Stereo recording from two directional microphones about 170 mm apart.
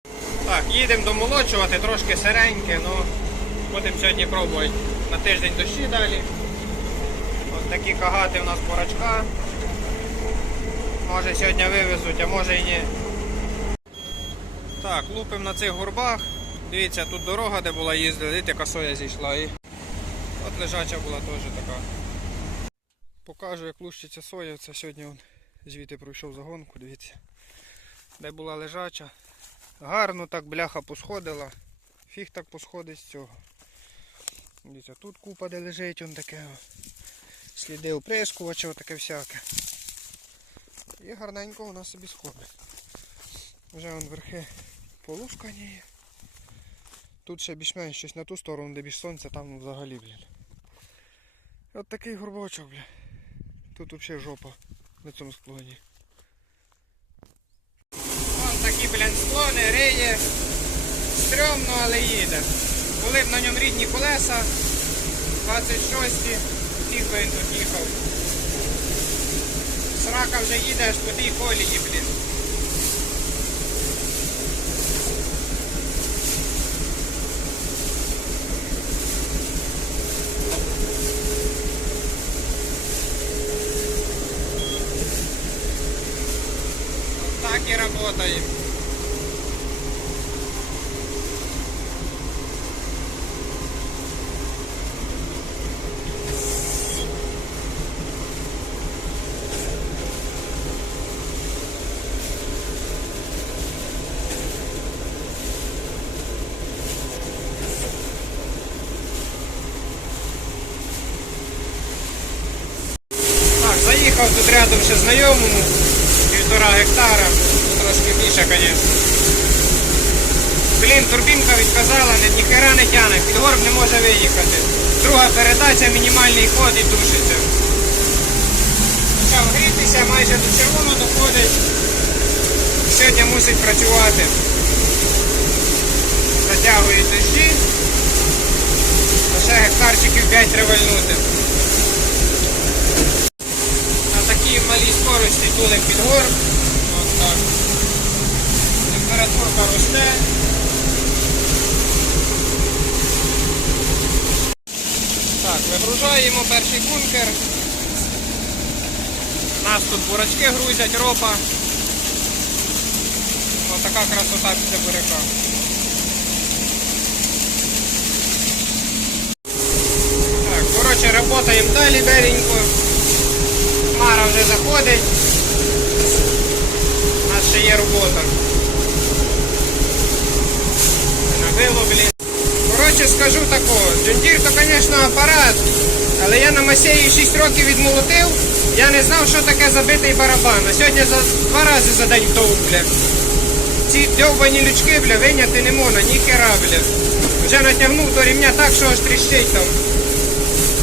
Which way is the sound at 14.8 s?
Centre (ahead or behind).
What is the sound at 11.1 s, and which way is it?
Speech, 15° left (ahead or behind).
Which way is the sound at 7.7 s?
15° left (ahead or behind).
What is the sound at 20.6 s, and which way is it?
Speech, centre (ahead or behind).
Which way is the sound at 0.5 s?
5° left (ahead or behind).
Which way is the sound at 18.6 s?
20° left (ahead or behind).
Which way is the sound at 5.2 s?
10° left (ahead or behind).